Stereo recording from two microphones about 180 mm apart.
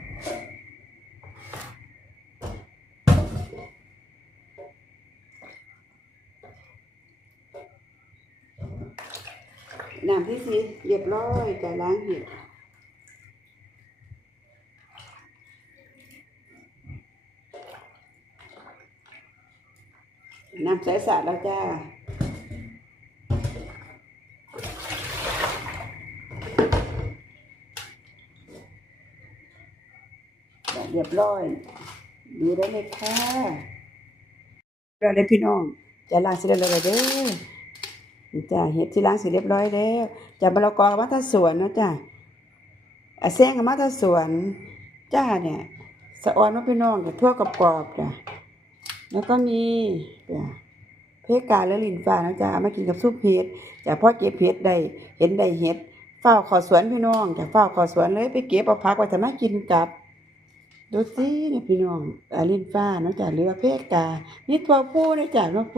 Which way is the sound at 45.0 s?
Centre (ahead or behind).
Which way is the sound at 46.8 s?
15° right (ahead or behind).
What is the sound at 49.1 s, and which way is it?
Speech, 30° right (ahead or behind).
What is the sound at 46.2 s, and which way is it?
Speech, 30° right (ahead or behind).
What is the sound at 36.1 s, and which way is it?
Speech, 20° left (ahead or behind).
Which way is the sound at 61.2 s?
20° right (ahead or behind).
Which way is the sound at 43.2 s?
20° left (ahead or behind).